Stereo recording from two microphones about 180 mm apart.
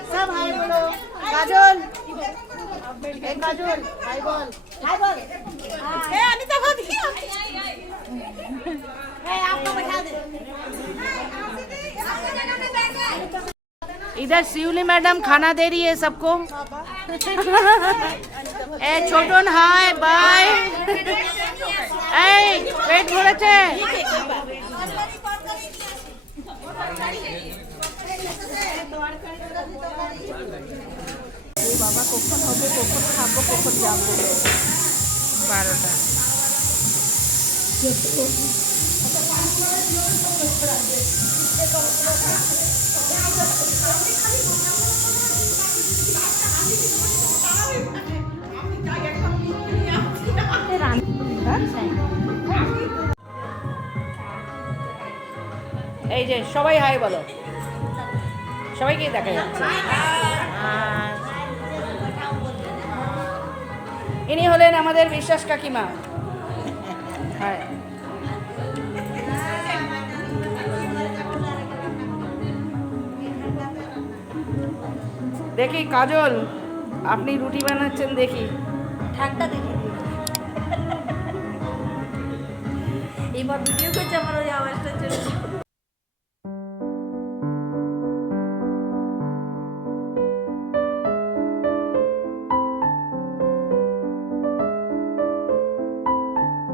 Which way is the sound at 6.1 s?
5° right (ahead or behind).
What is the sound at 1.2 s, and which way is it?
Chatter, 15° right (ahead or behind).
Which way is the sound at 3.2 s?
10° right (ahead or behind).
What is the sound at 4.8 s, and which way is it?
Speech, 35° left (ahead or behind).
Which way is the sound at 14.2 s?
5° right (ahead or behind).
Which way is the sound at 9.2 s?
10° left (ahead or behind).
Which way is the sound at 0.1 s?
10° right (ahead or behind).